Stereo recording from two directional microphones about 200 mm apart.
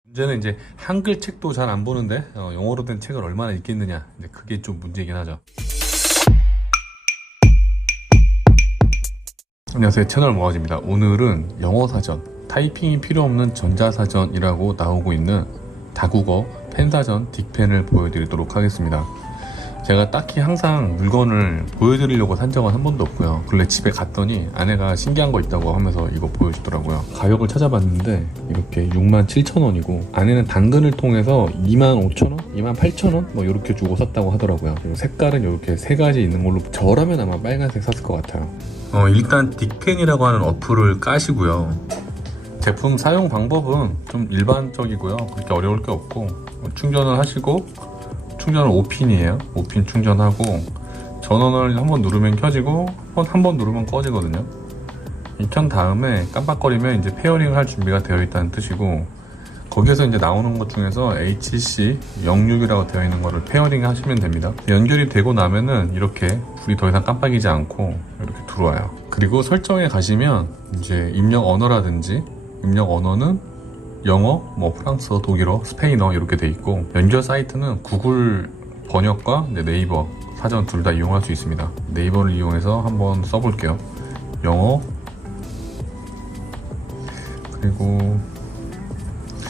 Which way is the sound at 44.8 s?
10° right (ahead or behind).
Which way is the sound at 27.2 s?
Centre (ahead or behind).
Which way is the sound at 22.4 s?
15° right (ahead or behind).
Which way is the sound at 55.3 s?
10° right (ahead or behind).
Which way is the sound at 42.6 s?
15° right (ahead or behind).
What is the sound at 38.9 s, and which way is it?
Speech, centre (ahead or behind).